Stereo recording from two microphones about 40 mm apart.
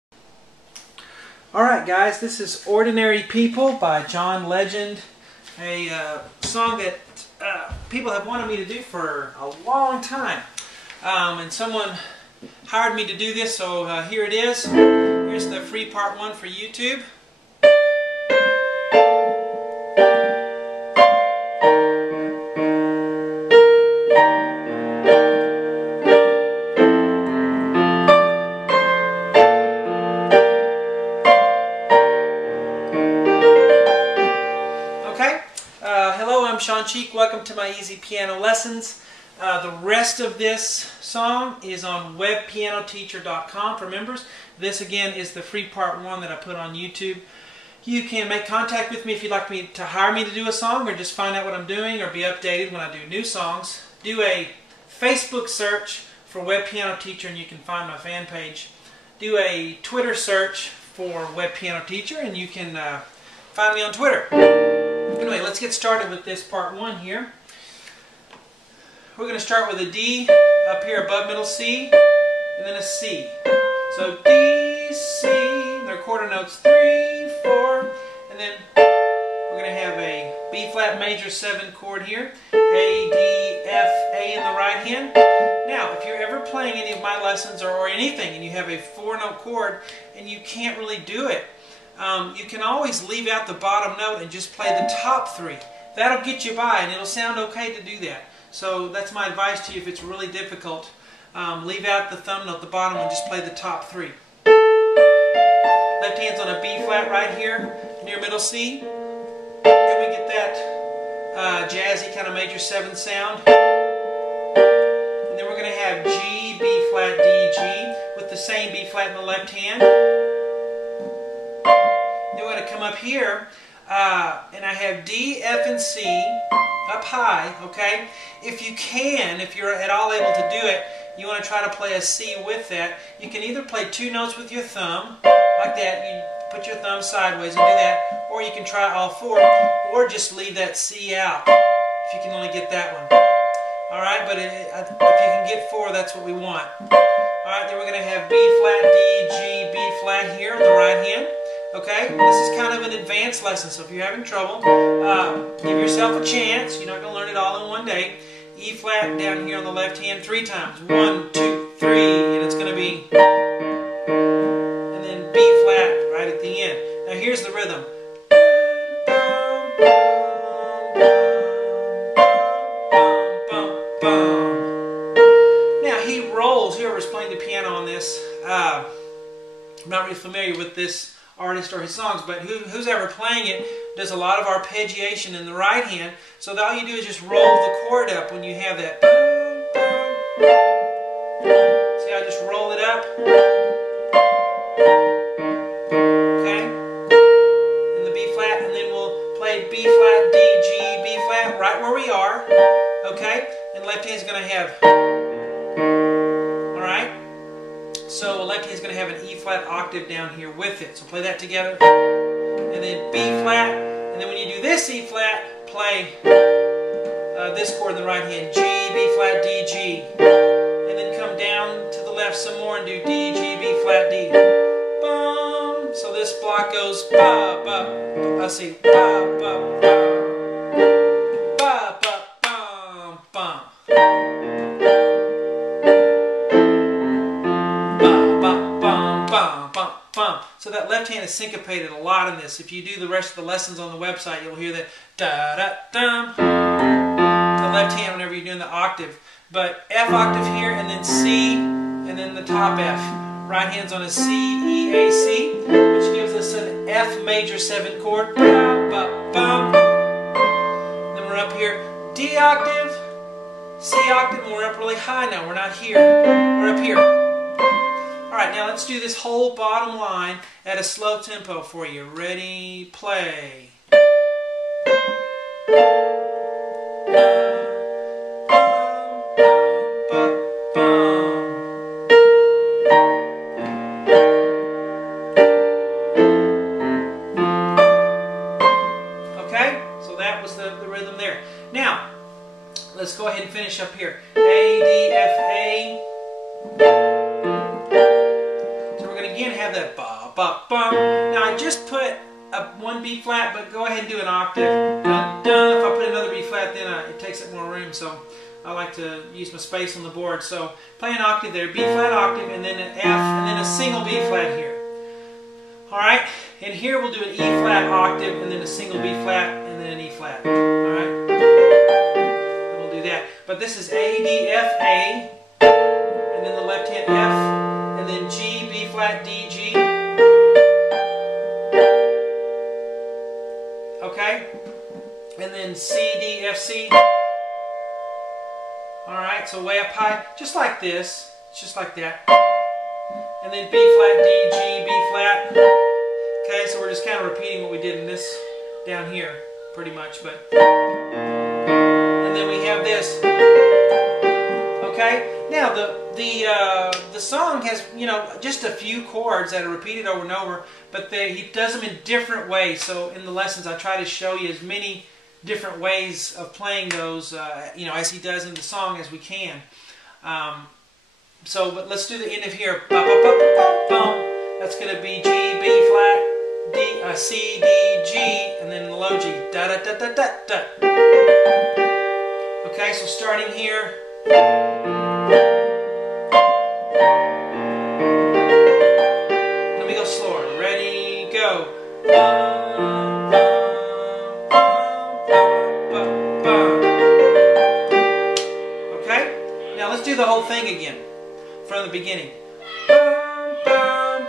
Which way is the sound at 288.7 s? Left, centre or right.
Centre.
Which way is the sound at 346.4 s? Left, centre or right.
Centre.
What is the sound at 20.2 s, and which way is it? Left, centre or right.
Music, centre.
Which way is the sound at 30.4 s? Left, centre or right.
Centre.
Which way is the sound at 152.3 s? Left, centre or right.
Centre.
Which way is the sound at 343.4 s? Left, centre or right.
Centre.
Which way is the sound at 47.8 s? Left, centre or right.
Centre.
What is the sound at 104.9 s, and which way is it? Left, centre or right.
Music, centre.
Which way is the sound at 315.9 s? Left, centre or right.
Centre.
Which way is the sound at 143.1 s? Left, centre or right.
Centre.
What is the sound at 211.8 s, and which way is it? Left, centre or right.
Music, centre.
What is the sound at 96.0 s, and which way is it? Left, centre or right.
Speech, centre.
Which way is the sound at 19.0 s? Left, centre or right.
Centre.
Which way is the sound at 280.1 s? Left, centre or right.
Centre.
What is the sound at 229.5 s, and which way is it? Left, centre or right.
Music, centre.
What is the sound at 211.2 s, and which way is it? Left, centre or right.
Speech, centre.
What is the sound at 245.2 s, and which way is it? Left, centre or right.
Music, centre.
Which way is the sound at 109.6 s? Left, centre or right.
Centre.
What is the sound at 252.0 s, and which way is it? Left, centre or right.
Speech, centre.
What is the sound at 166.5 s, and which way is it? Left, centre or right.
Music, centre.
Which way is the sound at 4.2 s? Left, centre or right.
Right.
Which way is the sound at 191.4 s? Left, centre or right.
Centre.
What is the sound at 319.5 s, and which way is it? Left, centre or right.
Music, centre.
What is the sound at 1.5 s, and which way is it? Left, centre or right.
Speech, centre.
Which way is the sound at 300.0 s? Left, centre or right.
Centre.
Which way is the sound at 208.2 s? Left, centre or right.
Centre.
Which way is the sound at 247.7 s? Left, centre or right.
Centre.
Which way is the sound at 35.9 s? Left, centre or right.
Centre.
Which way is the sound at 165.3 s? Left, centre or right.
Centre.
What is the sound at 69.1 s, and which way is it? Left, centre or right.
Speech, centre.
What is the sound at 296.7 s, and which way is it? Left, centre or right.
Music, centre.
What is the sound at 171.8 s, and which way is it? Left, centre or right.
Music, centre.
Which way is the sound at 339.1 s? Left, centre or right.
Centre.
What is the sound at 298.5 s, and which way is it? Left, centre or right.
Music, centre.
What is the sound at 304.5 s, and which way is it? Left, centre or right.
Music, centre.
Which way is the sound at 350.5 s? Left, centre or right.
Centre.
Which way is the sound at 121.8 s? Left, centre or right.
Centre.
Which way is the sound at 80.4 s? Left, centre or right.
Centre.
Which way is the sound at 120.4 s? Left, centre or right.
Centre.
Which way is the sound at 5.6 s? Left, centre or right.
Centre.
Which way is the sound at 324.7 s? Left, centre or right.
Centre.